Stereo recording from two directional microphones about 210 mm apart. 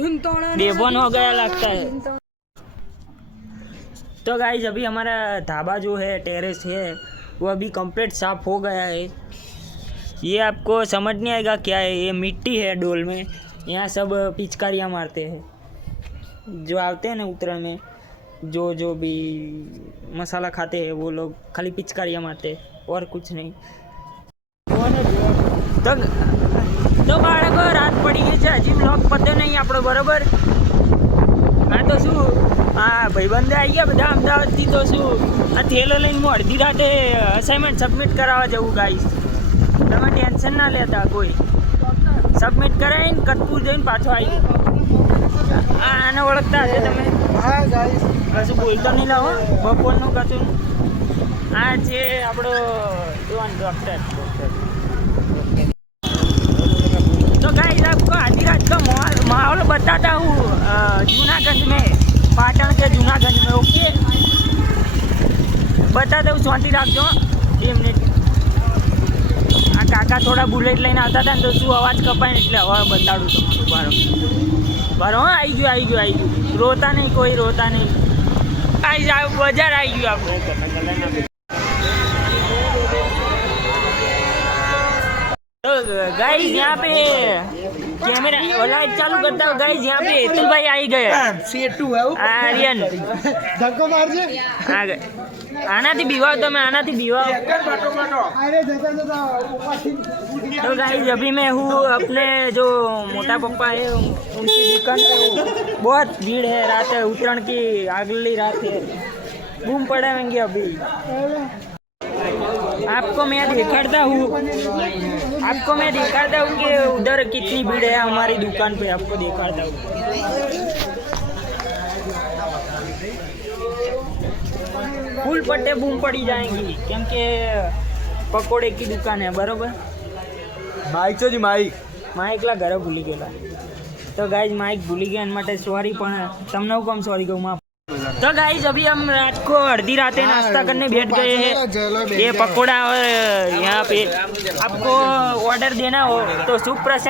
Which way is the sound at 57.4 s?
15° left (ahead or behind).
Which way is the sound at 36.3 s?
25° left (ahead or behind).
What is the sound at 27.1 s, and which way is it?
Speech, 15° left (ahead or behind).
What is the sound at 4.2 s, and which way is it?
Speech, 20° left (ahead or behind).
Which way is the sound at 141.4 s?
30° left (ahead or behind).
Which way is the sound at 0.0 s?
45° left (ahead or behind).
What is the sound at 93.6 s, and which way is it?
A man's voice, 40° right (ahead or behind).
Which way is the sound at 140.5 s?
15° left (ahead or behind).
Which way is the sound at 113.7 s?
30° left (ahead or behind).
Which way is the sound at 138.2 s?
15° right (ahead or behind).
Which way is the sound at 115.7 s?
10° left (ahead or behind).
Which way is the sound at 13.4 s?
20° left (ahead or behind).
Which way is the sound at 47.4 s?
10° right (ahead or behind).